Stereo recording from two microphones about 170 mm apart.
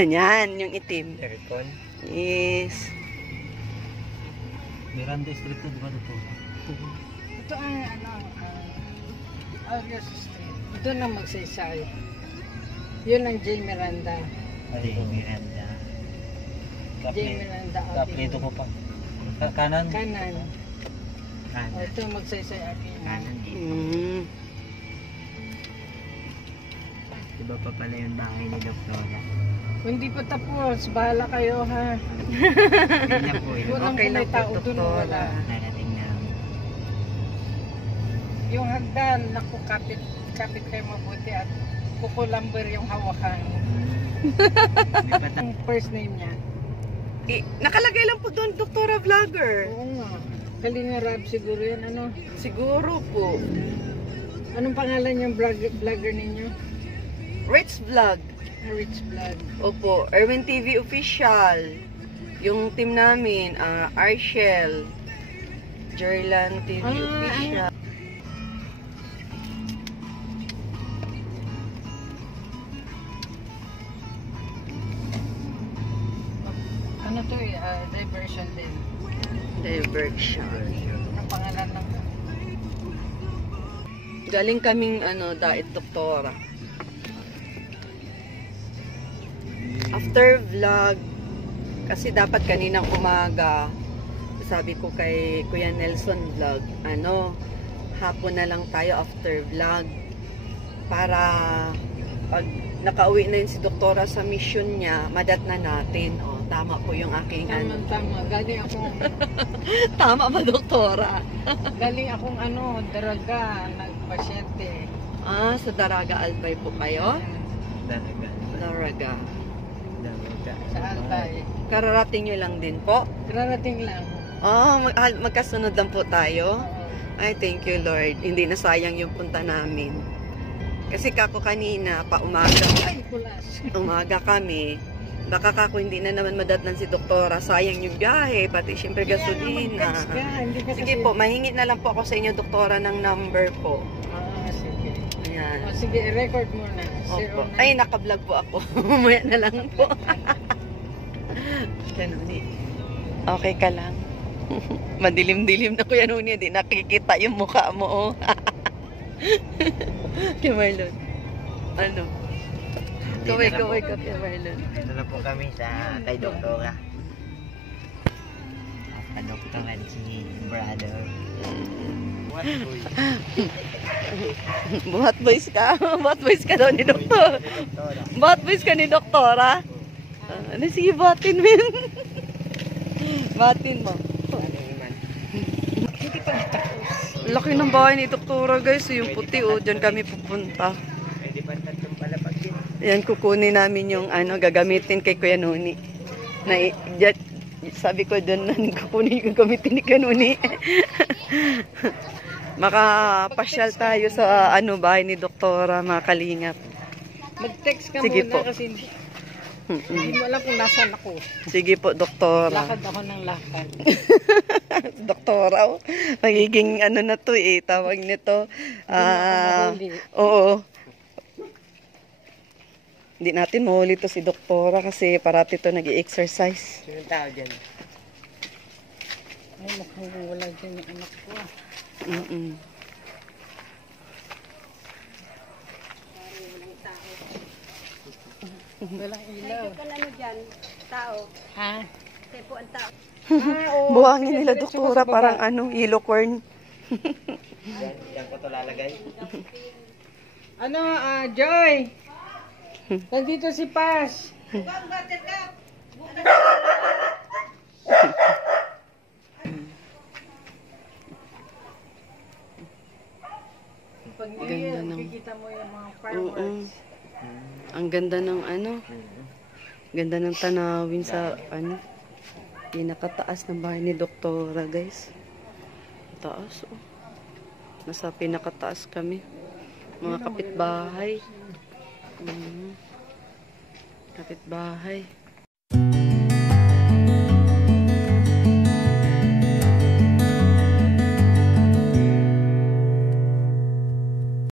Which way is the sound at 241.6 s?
30° left (ahead or behind).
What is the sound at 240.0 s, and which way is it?
Speech, 35° right (ahead or behind).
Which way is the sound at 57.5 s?
55° right (ahead or behind).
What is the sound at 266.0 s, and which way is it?
Speech, centre (ahead or behind).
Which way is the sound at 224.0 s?
40° right (ahead or behind).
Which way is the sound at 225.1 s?
65° right (ahead or behind).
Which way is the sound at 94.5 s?
60° right (ahead or behind).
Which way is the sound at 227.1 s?
75° left (ahead or behind).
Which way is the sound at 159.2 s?
60° right (ahead or behind).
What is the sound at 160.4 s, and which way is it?
Speech, 35° right (ahead or behind).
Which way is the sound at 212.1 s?
5° right (ahead or behind).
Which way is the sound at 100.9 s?
55° right (ahead or behind).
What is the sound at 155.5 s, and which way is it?
Speech, 65° right (ahead or behind).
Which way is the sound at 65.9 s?
65° right (ahead or behind).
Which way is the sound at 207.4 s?
60° left (ahead or behind).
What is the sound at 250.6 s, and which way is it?
A man's voice, 75° left (ahead or behind).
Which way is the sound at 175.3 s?
35° right (ahead or behind).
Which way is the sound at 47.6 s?
60° right (ahead or behind).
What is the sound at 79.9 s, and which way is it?
Speech, 20° right (ahead or behind).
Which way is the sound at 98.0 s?
70° right (ahead or behind).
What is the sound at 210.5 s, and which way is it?
A woman's voice, 65° left (ahead or behind).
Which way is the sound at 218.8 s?
45° right (ahead or behind).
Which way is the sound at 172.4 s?
5° right (ahead or behind).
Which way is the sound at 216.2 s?
5° right (ahead or behind).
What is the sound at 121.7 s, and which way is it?
Speech, 35° right (ahead or behind).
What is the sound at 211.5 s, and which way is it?
A man's voice, 10° right (ahead or behind).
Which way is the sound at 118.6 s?
40° right (ahead or behind).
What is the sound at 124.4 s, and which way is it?
Speech, 50° right (ahead or behind).